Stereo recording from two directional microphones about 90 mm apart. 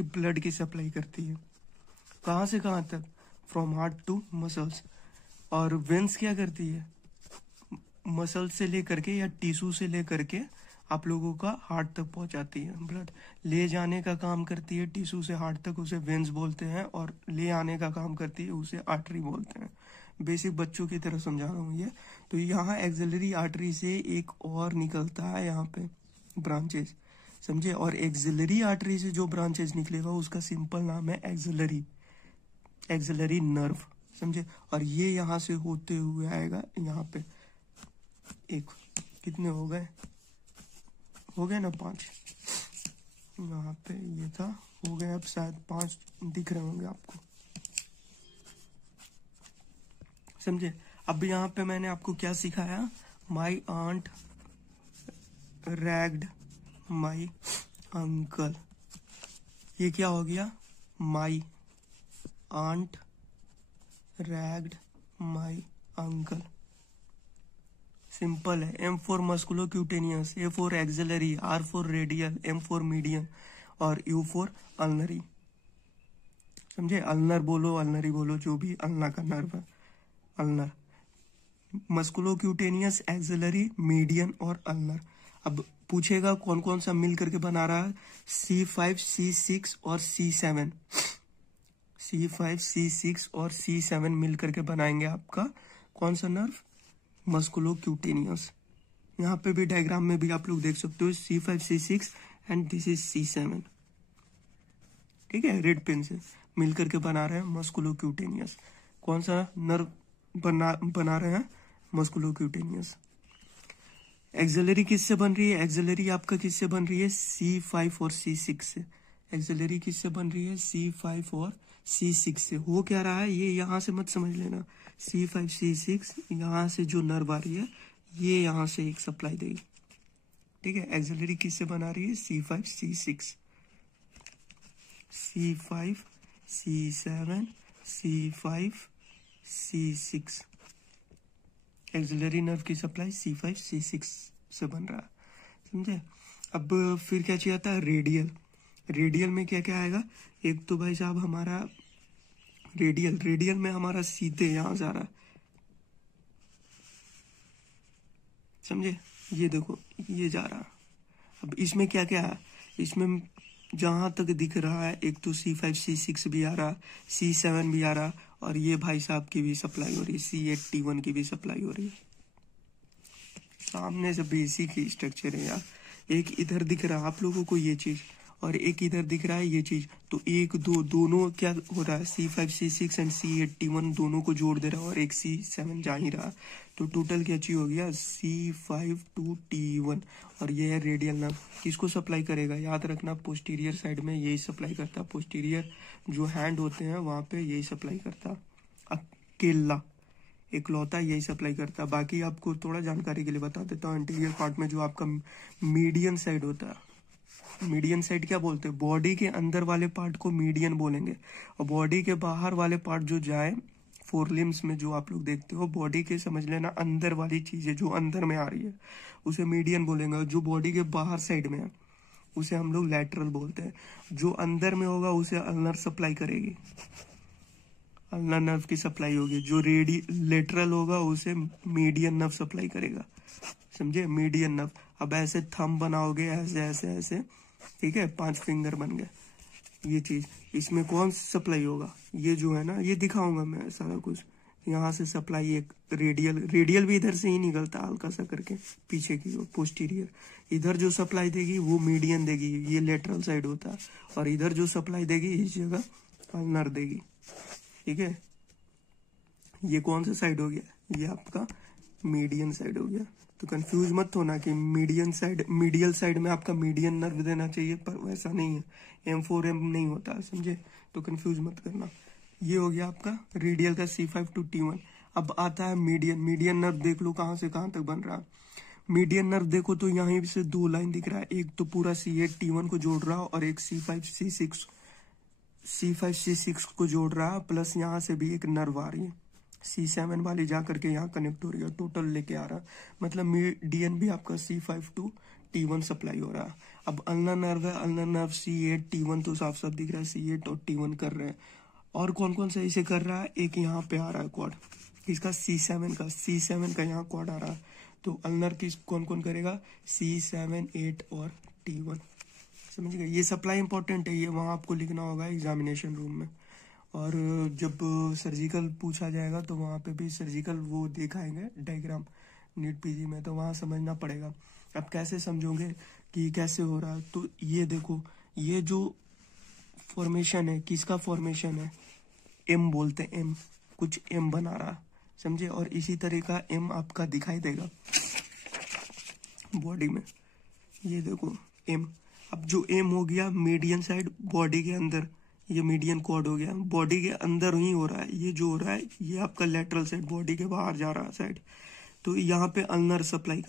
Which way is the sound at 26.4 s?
45° right (ahead or behind).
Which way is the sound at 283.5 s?
30° right (ahead or behind).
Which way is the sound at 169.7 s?
15° right (ahead or behind).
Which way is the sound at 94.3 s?
20° right (ahead or behind).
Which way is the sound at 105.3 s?
25° right (ahead or behind).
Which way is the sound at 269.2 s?
30° right (ahead or behind).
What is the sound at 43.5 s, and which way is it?
Speech, 40° right (ahead or behind).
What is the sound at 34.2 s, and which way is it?
Speech, 40° right (ahead or behind).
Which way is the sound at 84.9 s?
50° right (ahead or behind).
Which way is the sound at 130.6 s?
35° right (ahead or behind).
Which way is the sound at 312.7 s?
30° right (ahead or behind).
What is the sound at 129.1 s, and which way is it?
Speech, 35° right (ahead or behind).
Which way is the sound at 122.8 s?
30° right (ahead or behind).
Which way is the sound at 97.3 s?
60° right (ahead or behind).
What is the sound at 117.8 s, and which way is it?
Speech, 35° right (ahead or behind).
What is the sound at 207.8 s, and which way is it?
Speech, 20° right (ahead or behind).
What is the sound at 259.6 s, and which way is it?
Speech, 20° right (ahead or behind).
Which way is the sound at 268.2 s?
20° right (ahead or behind).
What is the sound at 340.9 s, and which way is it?
Speech, 35° right (ahead or behind).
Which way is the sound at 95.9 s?
45° right (ahead or behind).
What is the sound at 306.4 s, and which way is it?
Speech, 35° right (ahead or behind).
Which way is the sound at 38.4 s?
45° right (ahead or behind).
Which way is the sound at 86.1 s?
40° right (ahead or behind).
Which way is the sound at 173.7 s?
25° right (ahead or behind).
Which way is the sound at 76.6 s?
20° right (ahead or behind).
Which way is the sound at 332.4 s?
30° right (ahead or behind).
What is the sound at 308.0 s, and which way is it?
Speech, 45° right (ahead or behind).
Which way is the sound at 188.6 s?
30° right (ahead or behind).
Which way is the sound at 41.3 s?
40° right (ahead or behind).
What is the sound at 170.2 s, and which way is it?
Speech, 30° right (ahead or behind).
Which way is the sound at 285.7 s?
30° right (ahead or behind).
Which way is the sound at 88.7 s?
50° right (ahead or behind).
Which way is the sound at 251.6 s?
10° right (ahead or behind).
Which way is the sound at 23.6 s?
45° right (ahead or behind).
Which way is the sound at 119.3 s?
50° right (ahead or behind).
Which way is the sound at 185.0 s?
25° right (ahead or behind).